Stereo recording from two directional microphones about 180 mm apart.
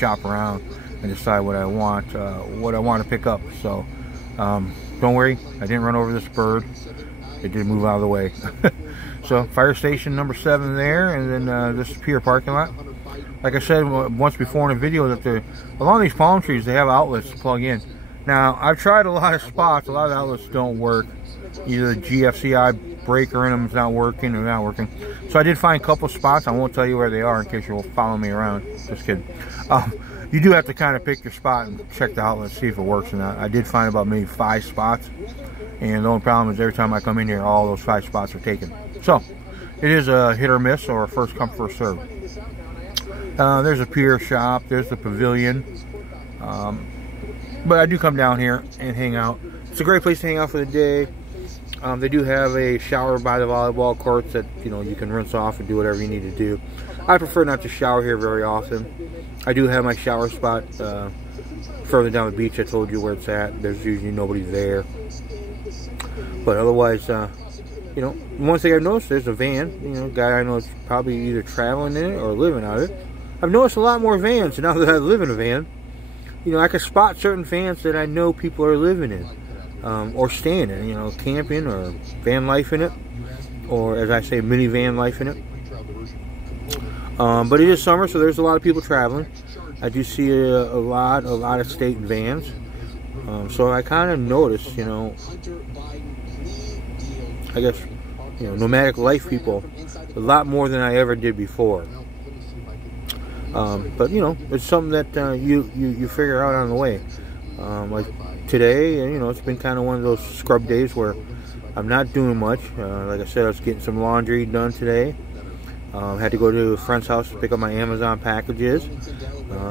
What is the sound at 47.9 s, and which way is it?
Speech, 20° right (ahead or behind).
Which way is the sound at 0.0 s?
15° right (ahead or behind).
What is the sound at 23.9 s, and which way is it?
Speech, 20° right (ahead or behind).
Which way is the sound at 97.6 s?
20° right (ahead or behind).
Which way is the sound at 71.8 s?
10° right (ahead or behind).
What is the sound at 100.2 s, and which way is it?
Speech, 15° right (ahead or behind).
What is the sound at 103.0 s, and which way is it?
Speech, 15° right (ahead or behind).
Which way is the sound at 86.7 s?
15° right (ahead or behind).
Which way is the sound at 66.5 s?
15° right (ahead or behind).